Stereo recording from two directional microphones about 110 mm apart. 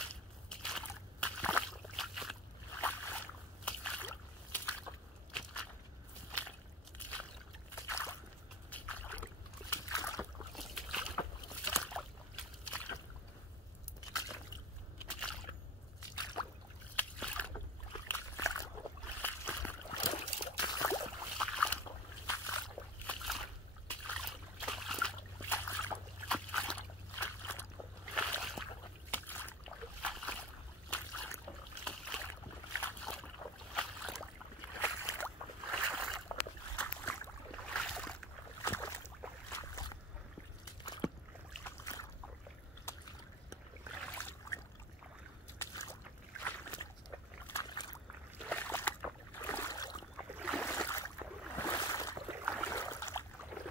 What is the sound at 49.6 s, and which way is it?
Boat, 35° left (ahead or behind).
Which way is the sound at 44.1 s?
20° left (ahead or behind).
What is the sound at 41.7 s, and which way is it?
Boat, 25° left (ahead or behind).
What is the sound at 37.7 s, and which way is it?
Boat, 5° left (ahead or behind).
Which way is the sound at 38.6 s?
25° left (ahead or behind).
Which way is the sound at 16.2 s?
45° left (ahead or behind).